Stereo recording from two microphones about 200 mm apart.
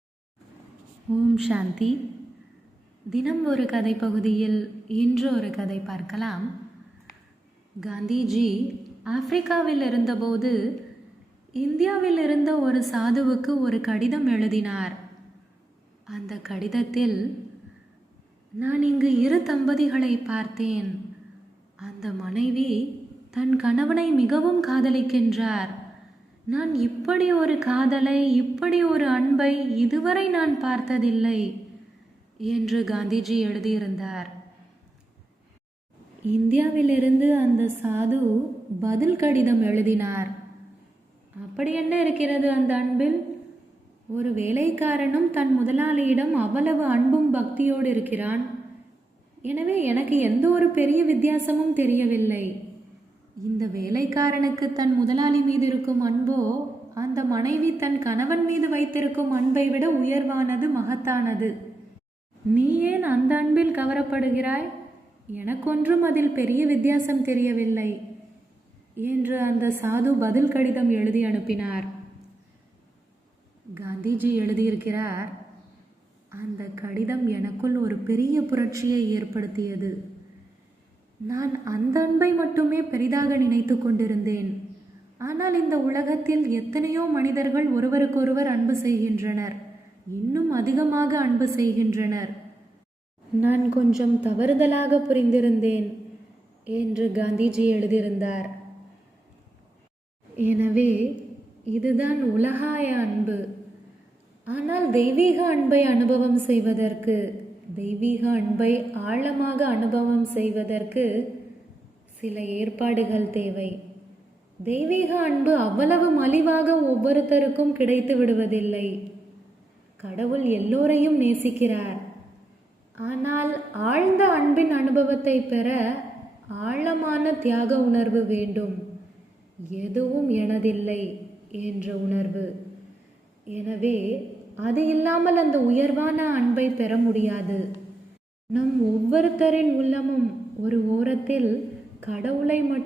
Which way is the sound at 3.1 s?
Centre (ahead or behind).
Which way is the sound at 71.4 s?
5° right (ahead or behind).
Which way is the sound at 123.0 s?
10° right (ahead or behind).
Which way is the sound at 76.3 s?
10° right (ahead or behind).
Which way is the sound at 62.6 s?
10° right (ahead or behind).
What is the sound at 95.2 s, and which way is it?
A woman's voice, 10° right (ahead or behind).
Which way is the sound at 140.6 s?
5° right (ahead or behind).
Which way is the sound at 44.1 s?
10° right (ahead or behind).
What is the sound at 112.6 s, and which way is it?
A woman's voice, 10° right (ahead or behind).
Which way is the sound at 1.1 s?
5° right (ahead or behind).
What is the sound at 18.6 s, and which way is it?
A woman's voice, 5° right (ahead or behind).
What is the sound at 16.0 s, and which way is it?
A woman's voice, centre (ahead or behind).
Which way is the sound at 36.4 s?
5° right (ahead or behind).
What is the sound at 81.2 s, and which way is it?
A woman's voice, 15° right (ahead or behind).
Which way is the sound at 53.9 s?
15° right (ahead or behind).